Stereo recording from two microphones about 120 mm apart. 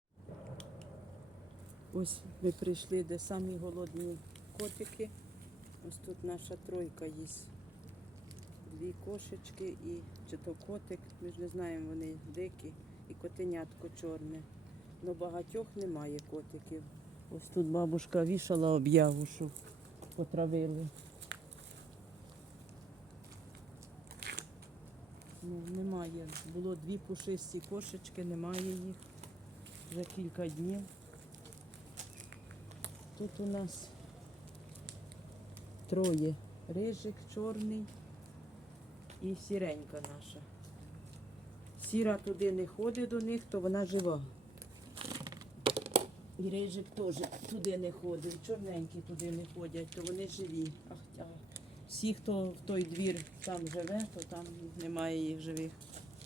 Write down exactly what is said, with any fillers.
Ось ми прийшли, де самі голодні котики. Ось тут наша тройка є. Дві кошечки і чи то котик, ми ж не знаємо, вони дикі, і котенятко чорне. Но багатьох немає котиків. Ось тут бабушка вішала об'яву, що потравили. Ну, немає. Було дві пушисті кошечки, немає їх за кілька днів. Тут у нас троє. Рижик, чорний і сіренька наша. Сіра туди не ходить до них, то вона жива. І рижик теж туди не ходить, чорненькі туди не ходять, то вони живі. Ах, а всі, хто в той двір там живе, то там немає їх живих.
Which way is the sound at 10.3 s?
10° left (ahead or behind).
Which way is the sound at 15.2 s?
15° left (ahead or behind).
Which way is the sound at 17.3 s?
20° left (ahead or behind).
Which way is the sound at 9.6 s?
35° right (ahead or behind).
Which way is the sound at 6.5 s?
25° left (ahead or behind).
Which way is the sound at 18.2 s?
20° right (ahead or behind).